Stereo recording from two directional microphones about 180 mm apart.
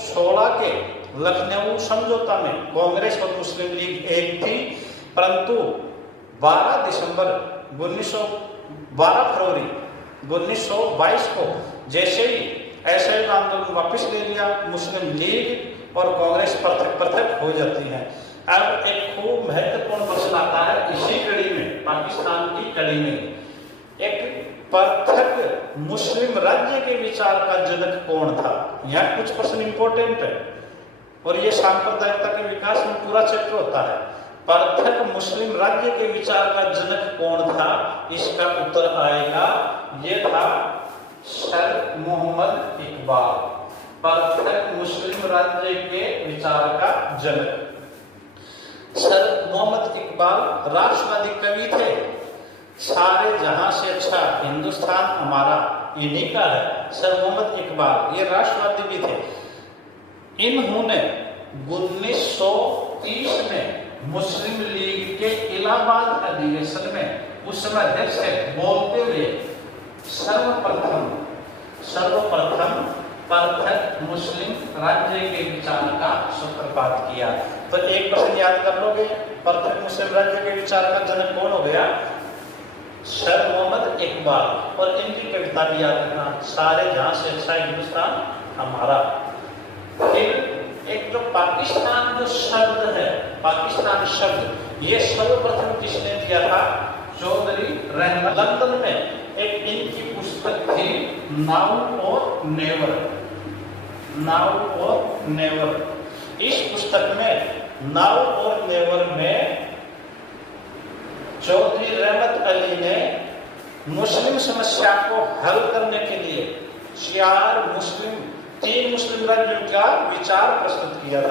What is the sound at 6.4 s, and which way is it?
A man's voice, 20° right (ahead or behind).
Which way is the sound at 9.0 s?
20° right (ahead or behind).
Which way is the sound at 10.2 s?
20° right (ahead or behind).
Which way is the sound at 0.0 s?
20° right (ahead or behind).